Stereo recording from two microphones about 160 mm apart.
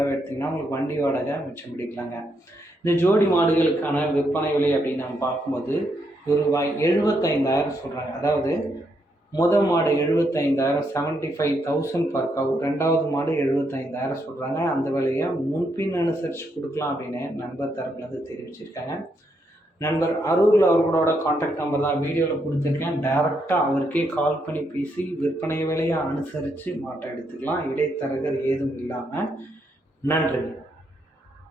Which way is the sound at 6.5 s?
20° left (ahead or behind).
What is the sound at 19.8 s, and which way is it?
Speech, 15° left (ahead or behind).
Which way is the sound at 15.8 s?
15° left (ahead or behind).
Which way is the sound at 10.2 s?
20° left (ahead or behind).